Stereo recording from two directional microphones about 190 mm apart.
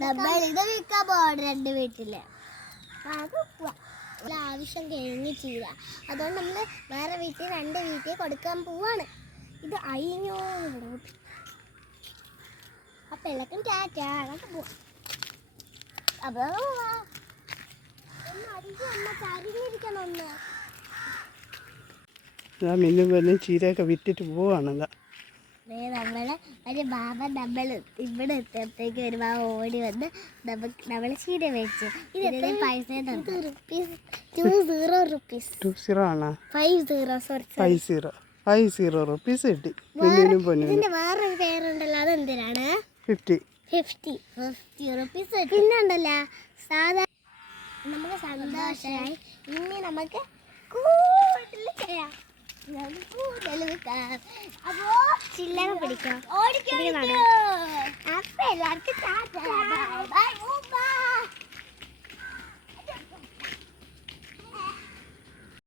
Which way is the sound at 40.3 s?
Centre (ahead or behind).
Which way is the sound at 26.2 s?
20° right (ahead or behind).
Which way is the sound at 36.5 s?
25° right (ahead or behind).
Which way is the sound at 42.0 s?
70° right (ahead or behind).